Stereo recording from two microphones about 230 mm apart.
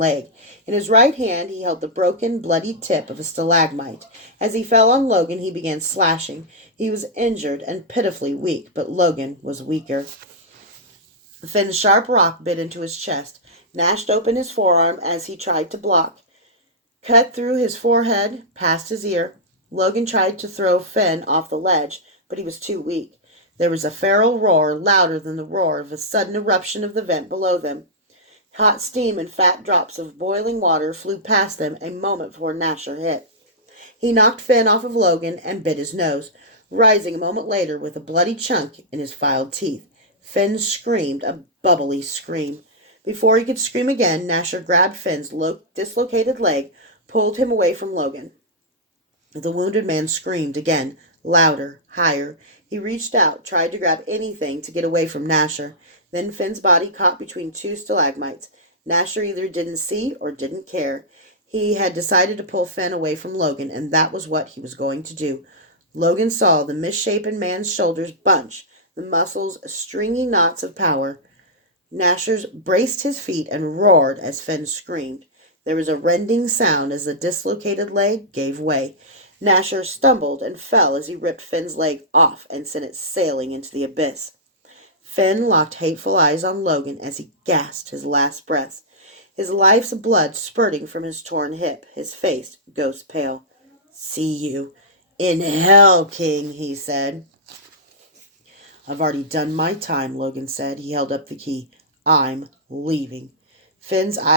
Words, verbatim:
leg. In his right hand, he held the broken, bloody tip of a stalagmite. As he fell on Logan, he began slashing. He was injured and pitifully weak, but Logan was weaker. A thin, sharp rock bit into his chest, gnashed open his forearm as he tried to block, cut through his forehead, past his ear. Logan tried to throw Finn off the ledge, but he was too weak. There was a feral roar, louder than the roar of a sudden eruption of the vent below them. Hot steam and fat drops of boiling water flew past them a moment before Gnasher hit. He knocked Finn off of Logan and bit his nose, rising a moment later with a bloody chunk in his filed teeth. Finn screamed a bubbly scream. Before he could scream again, Gnasher grabbed Finn's lo- dislocated leg, pulled him away from Logan. The wounded man screamed again, louder, higher. He reached out, tried to grab anything to get away from Gnasher. Then Finn's body caught between two stalagmites. Gnasher either didn't see or didn't care. He had decided to pull Finn away from Logan, and that was what he was going to do. Logan saw the misshapen man's shoulders bunch, the muscles stringy knots of power. Gnasher braced his feet and roared as Finn screamed. There was a rending sound as the dislocated leg gave way. Gnasher stumbled and fell as he ripped Finn's leg off and sent it sailing into the abyss. Finn locked hateful eyes on Logan as he gasped his last breaths, his life's blood spurting from his torn hip, his face ghost pale. "See you in hell, King," he said. "I've already done my time," Logan said. He held up the key. "I'm leaving." Finn's eyes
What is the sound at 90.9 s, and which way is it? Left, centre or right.
Speech, right.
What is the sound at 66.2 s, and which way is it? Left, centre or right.
Speech, right.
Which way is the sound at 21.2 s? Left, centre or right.
Right.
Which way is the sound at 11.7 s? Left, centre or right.
Right.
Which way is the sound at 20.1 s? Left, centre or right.
Right.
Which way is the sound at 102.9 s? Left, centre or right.
Right.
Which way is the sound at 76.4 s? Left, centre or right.
Right.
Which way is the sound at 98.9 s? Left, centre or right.
Right.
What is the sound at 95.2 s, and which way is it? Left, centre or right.
Speech, right.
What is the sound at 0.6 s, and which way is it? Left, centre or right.
Speech, right.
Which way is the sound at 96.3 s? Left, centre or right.
Right.